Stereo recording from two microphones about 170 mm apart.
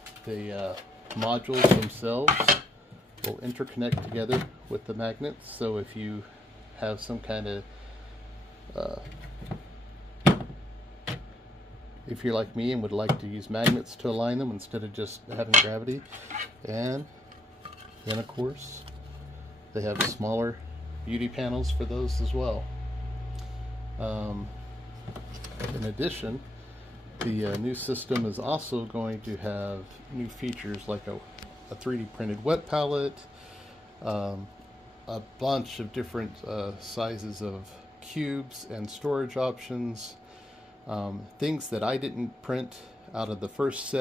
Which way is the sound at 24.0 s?
10° right (ahead or behind).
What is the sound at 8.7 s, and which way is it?
Speech, 5° right (ahead or behind).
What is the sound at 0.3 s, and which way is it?
Speech, 5° right (ahead or behind).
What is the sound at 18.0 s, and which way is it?
Speech, 30° right (ahead or behind).